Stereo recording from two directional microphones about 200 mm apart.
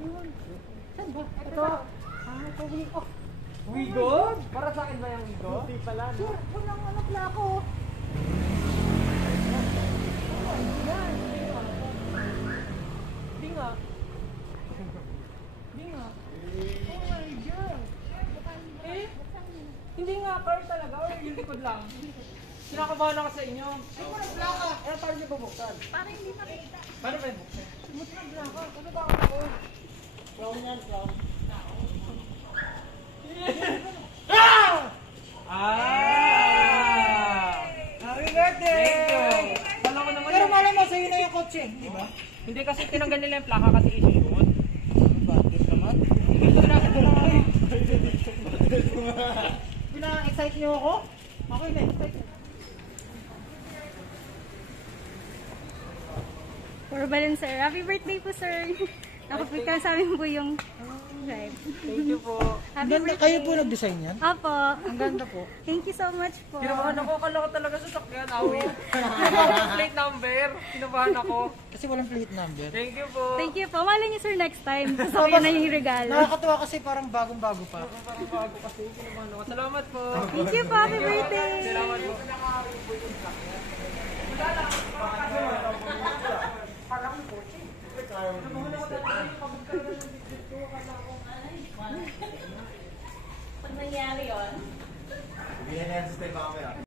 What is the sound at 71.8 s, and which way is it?
Speech, 40° left (ahead or behind).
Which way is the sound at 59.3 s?
10° right (ahead or behind).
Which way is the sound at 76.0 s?
5° left (ahead or behind).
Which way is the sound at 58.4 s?
10° right (ahead or behind).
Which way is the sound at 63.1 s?
35° left (ahead or behind).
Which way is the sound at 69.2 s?
5° right (ahead or behind).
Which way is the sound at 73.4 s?
5° right (ahead or behind).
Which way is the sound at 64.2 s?
10° right (ahead or behind).